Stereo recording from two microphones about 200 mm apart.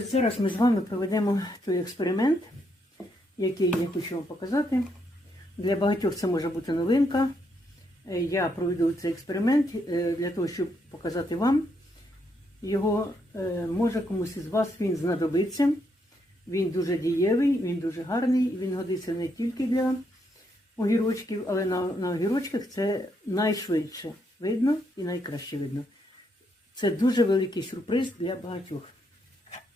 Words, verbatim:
Зараз ми з вами проведемо той експеримент, який я хочу вам показати. Для багатьох це може бути новинка. Я проведу цей експеримент для того, щоб показати вам його. Може комусь із вас він знадобиться. Він дуже дієвий, він дуже гарний, він годиться не тільки для огірочків, але на, на огірочках це найшвидше видно і найкраще видно. Це дуже великий сюрприз для багатьох.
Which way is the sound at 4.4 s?
15° left (ahead or behind).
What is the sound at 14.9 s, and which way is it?
Speech, 15° left (ahead or behind).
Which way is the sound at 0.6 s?
20° left (ahead or behind).